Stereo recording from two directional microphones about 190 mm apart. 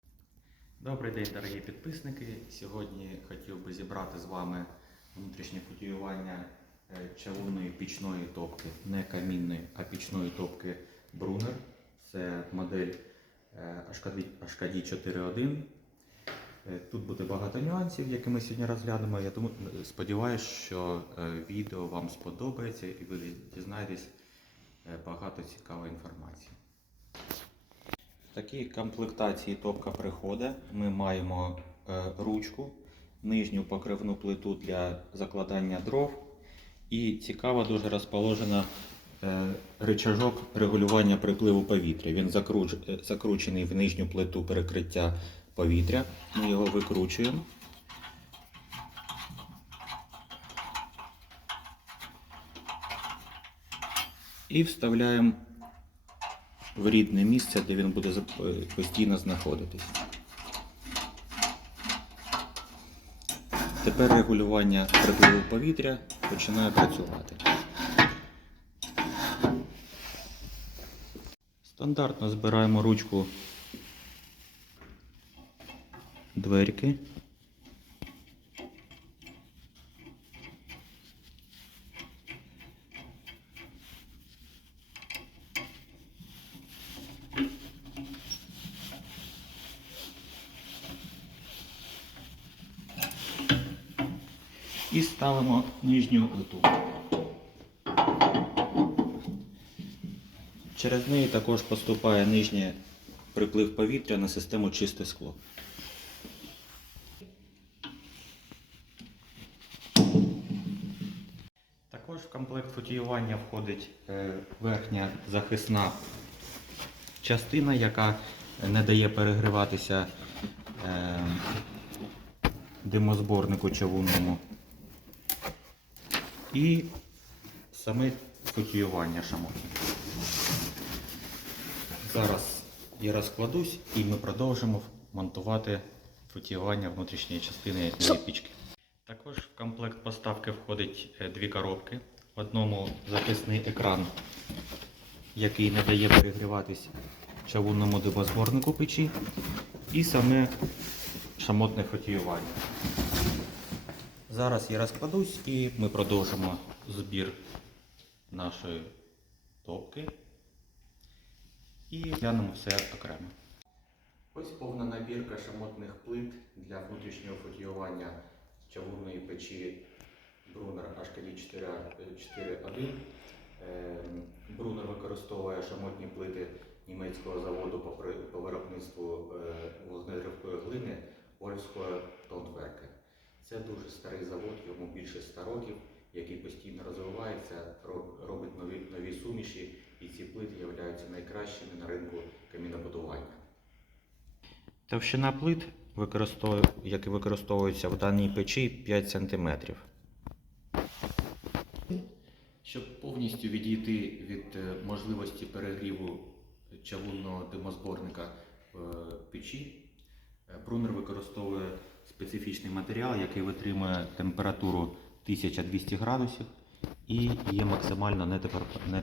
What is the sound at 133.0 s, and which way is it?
Speech, 50° right (ahead or behind).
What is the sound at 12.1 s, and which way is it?
Speech, 20° right (ahead or behind).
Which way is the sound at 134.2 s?
15° right (ahead or behind).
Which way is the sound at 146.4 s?
20° right (ahead or behind).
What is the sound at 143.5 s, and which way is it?
Speech, 35° right (ahead or behind).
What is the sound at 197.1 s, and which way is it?
Speech, centre (ahead or behind).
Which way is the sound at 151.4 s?
25° right (ahead or behind).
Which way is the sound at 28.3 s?
20° left (ahead or behind).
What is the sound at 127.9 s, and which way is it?
Speech, 75° right (ahead or behind).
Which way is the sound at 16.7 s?
20° right (ahead or behind).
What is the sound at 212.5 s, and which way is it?
Speech, 10° left (ahead or behind).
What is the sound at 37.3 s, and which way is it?
Speech, 30° left (ahead or behind).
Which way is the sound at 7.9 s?
5° right (ahead or behind).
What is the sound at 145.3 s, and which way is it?
Speech, 30° right (ahead or behind).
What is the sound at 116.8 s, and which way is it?
Speech, 35° right (ahead or behind).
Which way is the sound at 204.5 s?
Centre (ahead or behind).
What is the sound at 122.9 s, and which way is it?
Speech, 15° right (ahead or behind).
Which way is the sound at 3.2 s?
Centre (ahead or behind).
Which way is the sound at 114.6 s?
30° right (ahead or behind).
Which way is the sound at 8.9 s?
25° right (ahead or behind).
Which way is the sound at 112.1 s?
15° right (ahead or behind).